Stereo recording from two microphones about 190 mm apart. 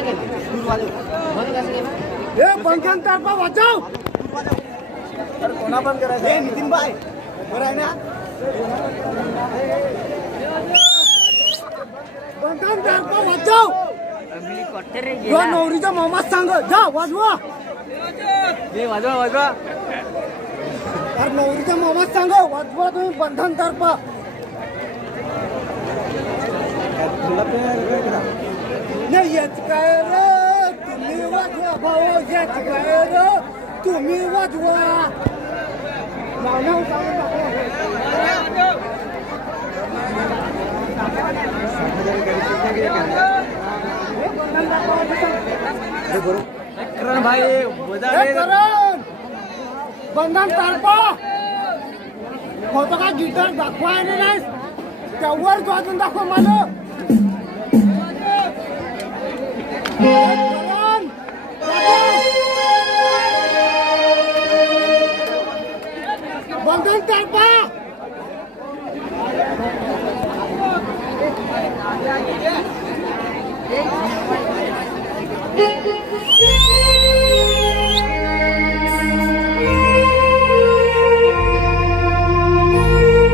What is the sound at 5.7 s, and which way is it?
Speech, 10° left (ahead or behind).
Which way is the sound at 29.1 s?
50° right (ahead or behind).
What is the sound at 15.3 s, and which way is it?
Speech, 5° right (ahead or behind).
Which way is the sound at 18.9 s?
5° right (ahead or behind).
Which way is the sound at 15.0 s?
10° left (ahead or behind).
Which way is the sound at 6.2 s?
25° left (ahead or behind).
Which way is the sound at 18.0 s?
65° left (ahead or behind).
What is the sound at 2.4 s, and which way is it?
A man's voice, 45° right (ahead or behind).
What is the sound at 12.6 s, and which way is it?
A man's voice, 40° right (ahead or behind).